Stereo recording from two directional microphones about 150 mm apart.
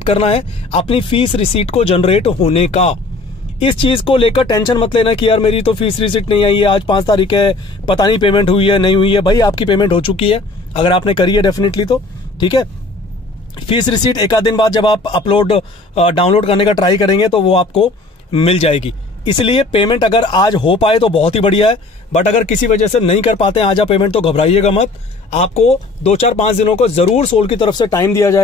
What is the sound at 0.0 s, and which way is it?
Speech, 40° left (ahead or behind).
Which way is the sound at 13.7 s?
30° left (ahead or behind).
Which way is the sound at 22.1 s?
55° left (ahead or behind).